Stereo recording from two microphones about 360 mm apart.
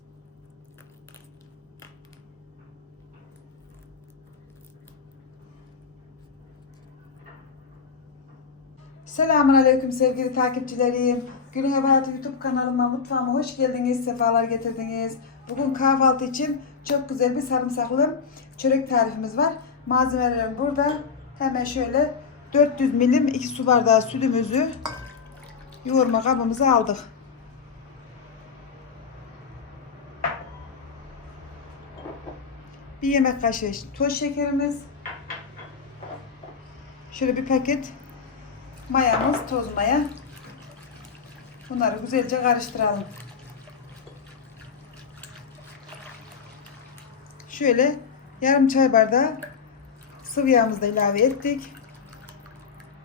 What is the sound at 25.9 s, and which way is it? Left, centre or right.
Speech, left.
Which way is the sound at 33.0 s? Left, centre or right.
Left.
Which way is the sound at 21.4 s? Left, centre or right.
Left.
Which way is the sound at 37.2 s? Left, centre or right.
Left.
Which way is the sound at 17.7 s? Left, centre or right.
Left.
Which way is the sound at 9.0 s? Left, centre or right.
Left.